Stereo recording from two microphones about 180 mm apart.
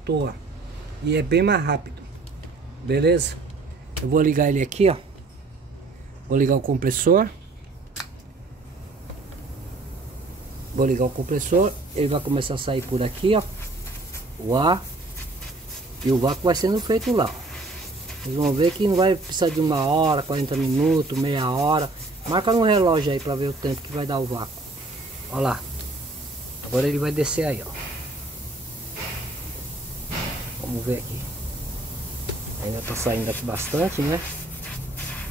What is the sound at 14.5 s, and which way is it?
Speech, 25° right (ahead or behind).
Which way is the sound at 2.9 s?
65° right (ahead or behind).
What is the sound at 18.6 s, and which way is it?
Speech, 25° right (ahead or behind).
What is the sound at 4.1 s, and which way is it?
Speech, 50° right (ahead or behind).